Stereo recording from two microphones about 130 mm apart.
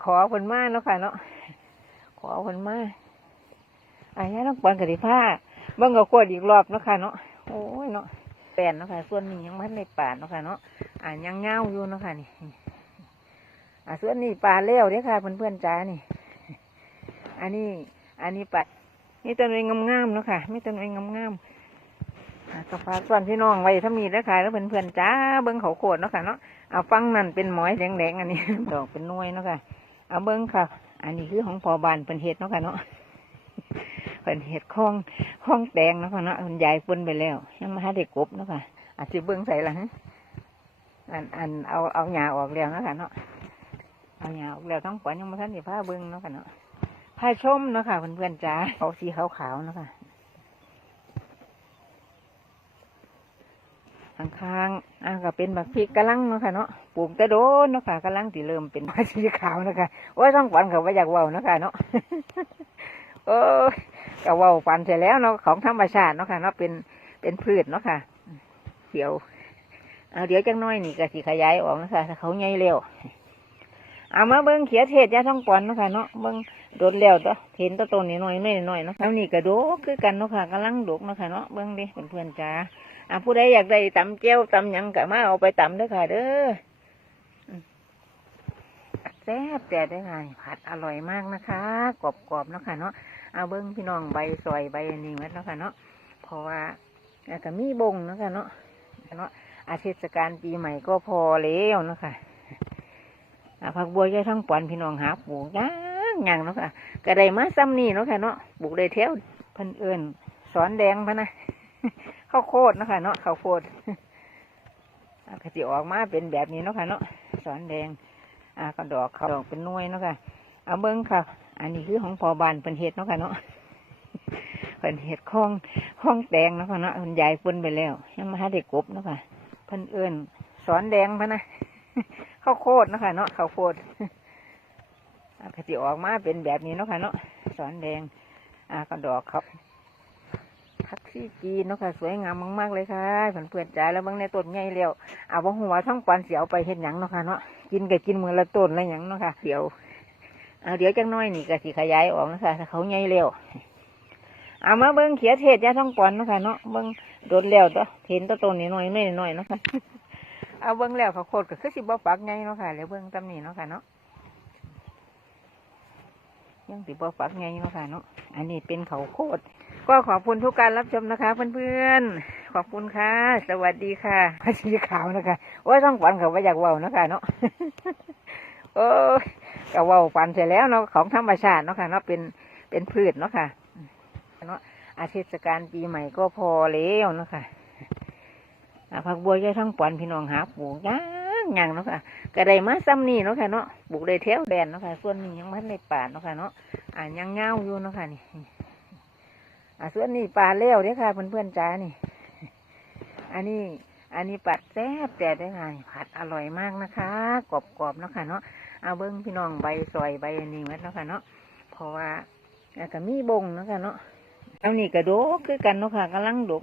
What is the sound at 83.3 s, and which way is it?
Speech, 90° right.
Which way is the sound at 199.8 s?
15° right (ahead or behind).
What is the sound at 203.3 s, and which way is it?
Speech, 15° right (ahead or behind).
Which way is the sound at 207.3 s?
20° left (ahead or behind).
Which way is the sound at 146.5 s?
25° right (ahead or behind).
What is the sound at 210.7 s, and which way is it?
Speech, centre (ahead or behind).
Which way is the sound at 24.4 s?
Centre (ahead or behind).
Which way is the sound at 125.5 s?
40° right (ahead or behind).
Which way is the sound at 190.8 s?
40° right (ahead or behind).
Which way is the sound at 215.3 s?
90° right.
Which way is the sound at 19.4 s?
75° right (ahead or behind).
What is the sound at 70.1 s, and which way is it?
A woman's voice, 15° right (ahead or behind).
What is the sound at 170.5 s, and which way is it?
Speech, 5° right (ahead or behind).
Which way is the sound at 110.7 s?
20° right (ahead or behind).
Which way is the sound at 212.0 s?
10° right (ahead or behind).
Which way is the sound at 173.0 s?
10° right (ahead or behind).